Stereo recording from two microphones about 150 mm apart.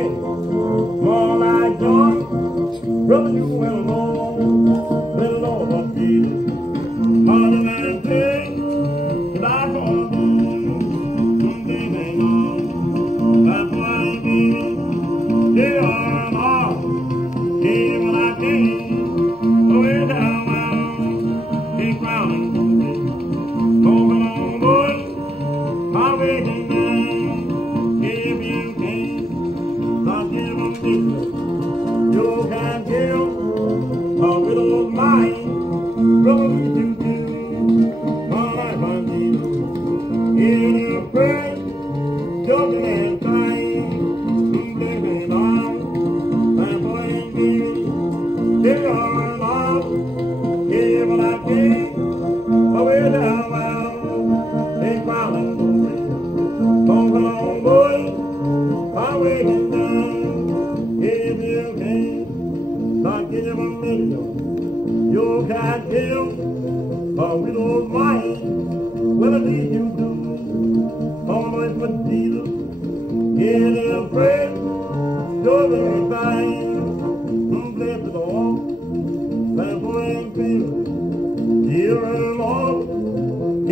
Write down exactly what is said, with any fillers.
More like John, brother, you will know, little over Peter, mother man thing, back on boom, baby, no, that's why I be, they are off, they will I came, away down, well, they crowning, going on, boy, I'm waiting now, if you can't, I'll give them this. You can't kill a widow of mine, brother, we can do my life I need. In your prayer, joking and crying, blaming on, and boy and baby, they are alive, yeah, but I can't, away down well, they crying for me. Come along, boy, I'm waiting down, if you can't, I'll give you a million. You can't kill a widow of mine. Well, at least you do. Always with Jesus. In your prayer, you're very fine. Bless the Lord. Thankful and feel. You're alone.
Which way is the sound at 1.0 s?
15° right (ahead or behind).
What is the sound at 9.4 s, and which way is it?
Music, 90° left.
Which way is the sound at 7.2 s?
55° left (ahead or behind).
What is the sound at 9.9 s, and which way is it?
Music, 55° left (ahead or behind).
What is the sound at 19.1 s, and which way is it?
Music, 90° left.